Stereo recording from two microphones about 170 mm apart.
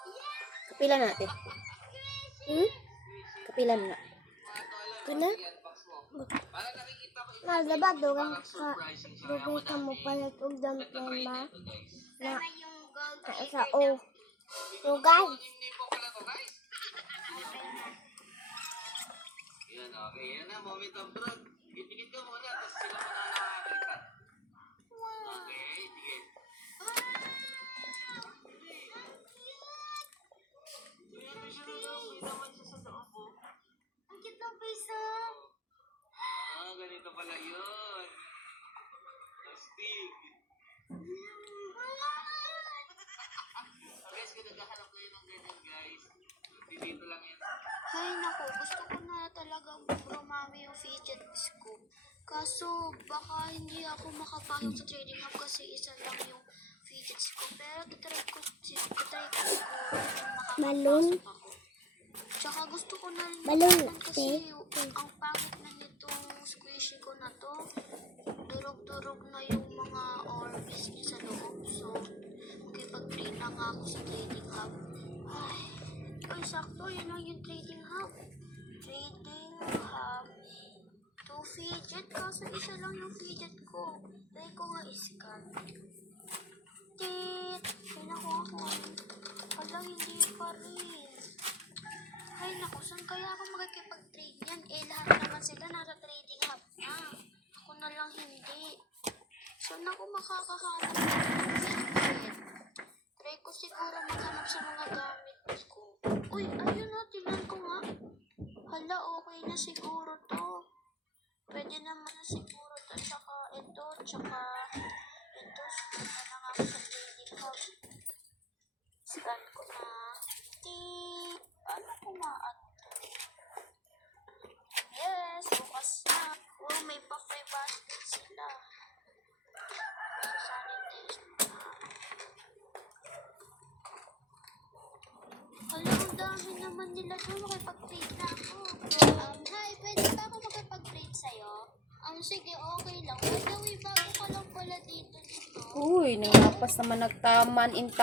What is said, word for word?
Kapilan natin. Hmm? Kapilan na. Kana? Malaba, dogang ka, dogang ka mo palit og dumpling ba? Na, sa o. So guys. Yan, okay. Yan na, moment of truth. Dikit-dikit ka muna, tapos sila pa na nakakita. Okay, sige. Ang cute ng face. Ah, ganito pala yun. Astig. Guys, kung naghahanap kayo ng ganyan, guys, dito lang yan. Ay, naku, gusto ko na talagang bumami yung fidgets ko. Kaso, baka hindi ako makapasok sa trading hub kasi isa lang yung fidgets ko. Pero, tatry ko, tatry ko makapasok ako. Tsaka gusto ko na rin naman kasi ang pangit na nitong squishy ko na to. Durog-durog na yung mga orbs niya sa loob. So, makipag-trade na nga ako sa trading hub. Ay, ay sakto. Yun lang yung trading hub. Trading hub. Two fidget. Kaso isa lang yung fidget ko. Try ko nga iscan. Tit! Pinakuha ko. Hala, hindi pa rin. Ay naku, saan kaya ako makikipag-trade yan? Eh, lahat naman sila nasa trading hub na. Ako na lang hindi. Saan ako makakahanap ng fidget? Try ko siguro maghanap sa mga gamit ko. Uy, ayun na, tingnan ko nga. Hala, okay na siguro to. Pwede naman na siguro to. Tsaka ito, tsaka ito. Saan na nga ako sa trading hub. Scan ko na. Ting! Paano kumaan to? Yes, bukas na. Oh, may pa-free basket sila. Sanitize na. Hala, ang dami naman nila doon. Makipag-trade na ako. Um, hi, pwede ba ako makipag-trade sa'yo? Um, sige, okay lang. By the way, bago ka lang pala dito dito. Uy, nangapas naman nagtaman in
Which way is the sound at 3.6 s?
10° left (ahead or behind).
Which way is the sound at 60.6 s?
40° left (ahead or behind).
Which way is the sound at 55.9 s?
40° right (ahead or behind).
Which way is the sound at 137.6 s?
5° left (ahead or behind).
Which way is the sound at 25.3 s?
15° left (ahead or behind).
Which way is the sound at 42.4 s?
15° left (ahead or behind).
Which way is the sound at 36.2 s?
10° left (ahead or behind).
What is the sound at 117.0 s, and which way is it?
Music, 5° left (ahead or behind).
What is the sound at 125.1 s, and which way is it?
Child singing, 5° left (ahead or behind).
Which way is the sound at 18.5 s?
10° left (ahead or behind).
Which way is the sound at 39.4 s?
15° left (ahead or behind).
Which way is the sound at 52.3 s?
15° left (ahead or behind).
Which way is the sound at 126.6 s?
10° left (ahead or behind).